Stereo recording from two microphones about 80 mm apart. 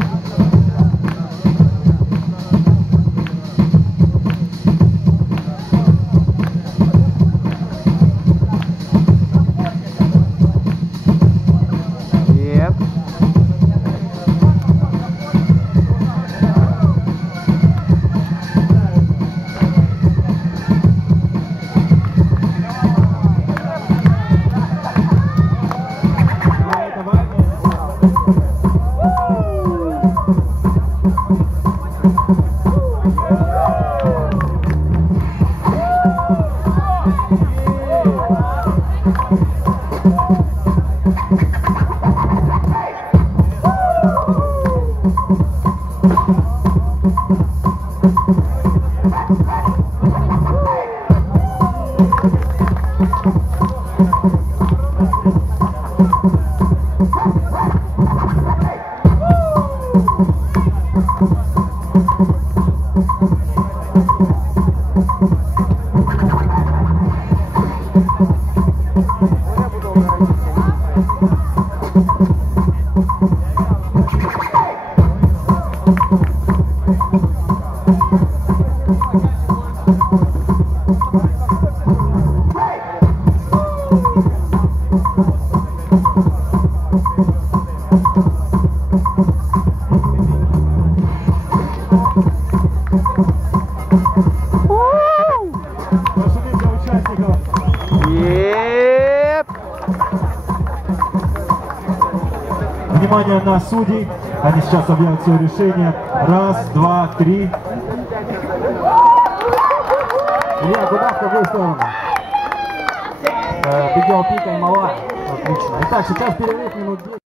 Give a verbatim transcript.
Внимание на судей, они сейчас объявят свое решение. Раз, два, три. Илья, куда, в какую сторону? Э, Бегал пика и мала. Отлично. Итак, сейчас перерыв минут десять.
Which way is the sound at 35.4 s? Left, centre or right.
Right.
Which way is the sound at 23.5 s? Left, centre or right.
Centre.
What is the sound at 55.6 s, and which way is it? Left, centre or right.
Music, right.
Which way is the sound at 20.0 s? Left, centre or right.
Right.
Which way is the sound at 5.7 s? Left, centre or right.
Right.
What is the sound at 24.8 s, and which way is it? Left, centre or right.
Music, right.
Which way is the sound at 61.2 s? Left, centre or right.
Right.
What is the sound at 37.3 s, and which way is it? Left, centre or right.
Music, right.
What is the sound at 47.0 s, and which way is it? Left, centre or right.
Music, right.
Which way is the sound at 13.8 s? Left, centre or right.
Right.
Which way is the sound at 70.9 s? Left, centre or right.
Right.